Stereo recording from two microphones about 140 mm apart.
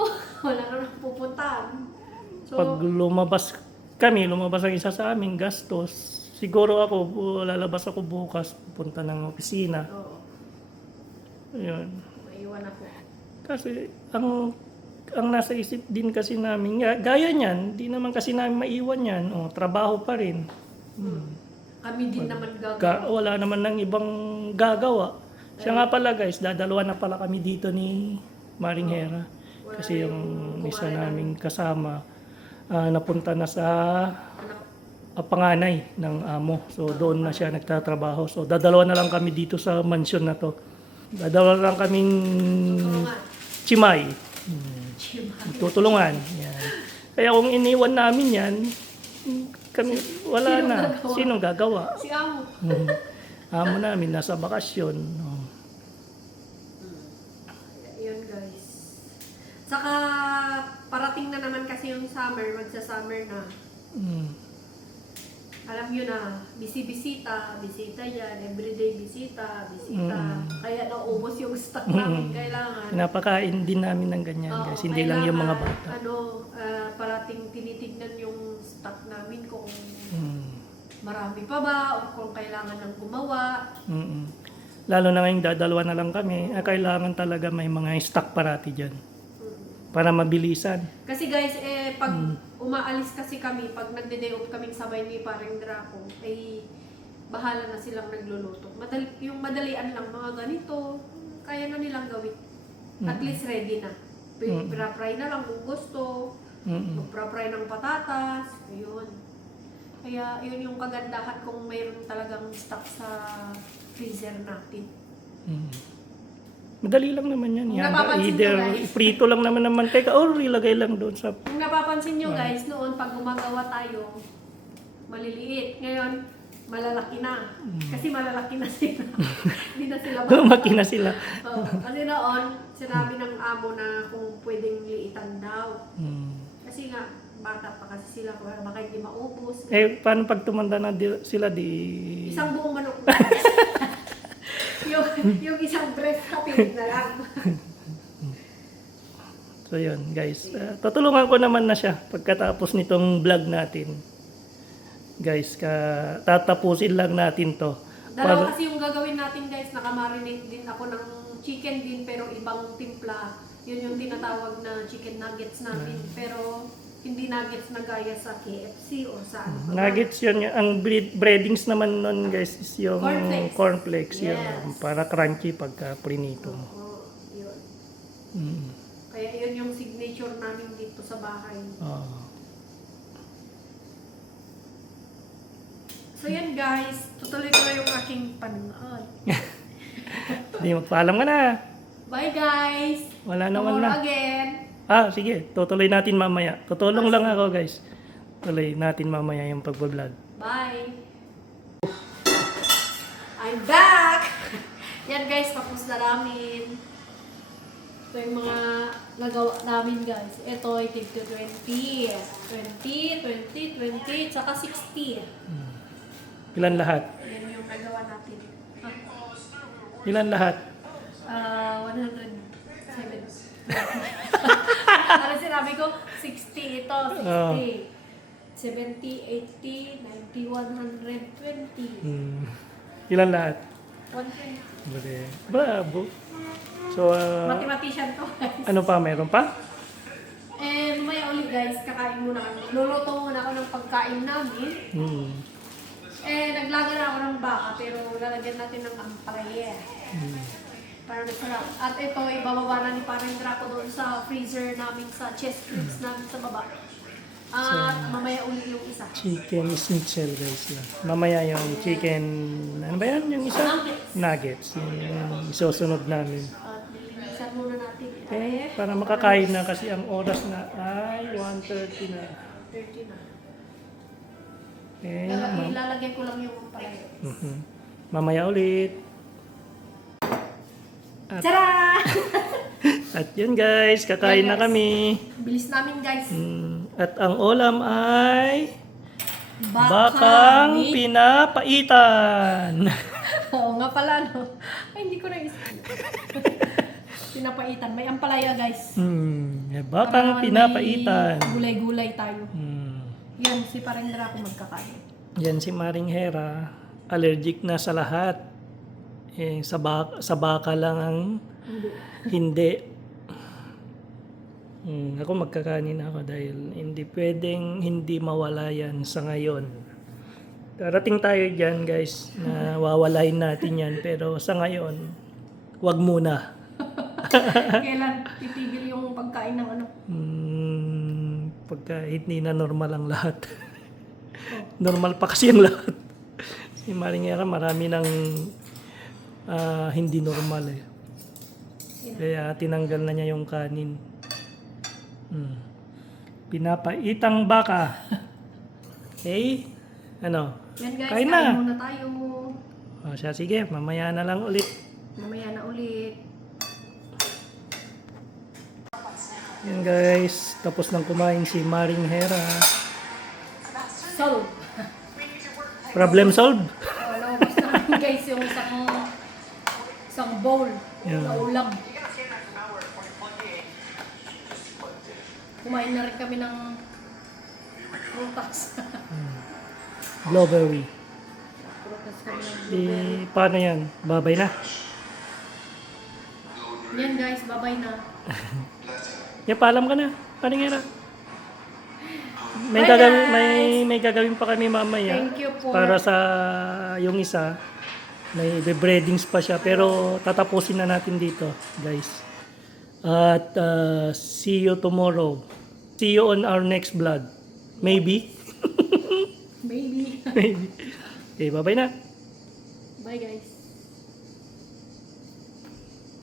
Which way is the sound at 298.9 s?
Centre (ahead or behind).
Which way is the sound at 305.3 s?
Centre (ahead or behind).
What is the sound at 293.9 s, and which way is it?
A woman's voice, 15° right (ahead or behind).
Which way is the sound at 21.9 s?
Centre (ahead or behind).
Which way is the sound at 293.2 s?
35° right (ahead or behind).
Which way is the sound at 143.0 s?
10° right (ahead or behind).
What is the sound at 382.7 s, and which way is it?
Speech, 5° right (ahead or behind).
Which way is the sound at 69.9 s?
10° right (ahead or behind).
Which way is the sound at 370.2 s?
Centre (ahead or behind).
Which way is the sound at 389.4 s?
5° right (ahead or behind).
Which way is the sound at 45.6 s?
5° right (ahead or behind).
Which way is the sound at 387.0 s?
Centre (ahead or behind).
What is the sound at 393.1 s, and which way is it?
Speech, centre (ahead or behind).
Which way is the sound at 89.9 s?
10° right (ahead or behind).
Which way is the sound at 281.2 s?
5° right (ahead or behind).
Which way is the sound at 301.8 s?
45° right (ahead or behind).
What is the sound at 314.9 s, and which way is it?
Speech, 5° right (ahead or behind).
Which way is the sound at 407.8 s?
5° right (ahead or behind).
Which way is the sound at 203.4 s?
Centre (ahead or behind).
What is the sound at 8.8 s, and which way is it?
Speech, 25° right (ahead or behind).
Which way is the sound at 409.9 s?
5° right (ahead or behind).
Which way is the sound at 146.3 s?
10° right (ahead or behind).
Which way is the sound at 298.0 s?
45° right (ahead or behind).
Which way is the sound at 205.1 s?
Centre (ahead or behind).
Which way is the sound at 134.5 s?
5° right (ahead or behind).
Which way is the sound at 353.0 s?
5° left (ahead or behind).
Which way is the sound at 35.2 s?
10° right (ahead or behind).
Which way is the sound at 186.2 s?
Centre (ahead or behind).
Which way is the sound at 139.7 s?
10° right (ahead or behind).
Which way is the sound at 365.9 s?
5° right (ahead or behind).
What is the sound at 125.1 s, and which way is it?
A woman's voice, 5° right (ahead or behind).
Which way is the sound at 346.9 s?
Centre (ahead or behind).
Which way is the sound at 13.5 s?
5° right (ahead or behind).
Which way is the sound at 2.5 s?
5° right (ahead or behind).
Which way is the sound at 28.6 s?
5° right (ahead or behind).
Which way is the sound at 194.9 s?
10° right (ahead or behind).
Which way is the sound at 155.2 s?
10° right (ahead or behind).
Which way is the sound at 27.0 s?
20° right (ahead or behind).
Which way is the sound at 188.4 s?
Centre (ahead or behind).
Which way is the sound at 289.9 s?
5° left (ahead or behind).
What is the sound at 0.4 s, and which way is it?
A woman's voice, 5° right (ahead or behind).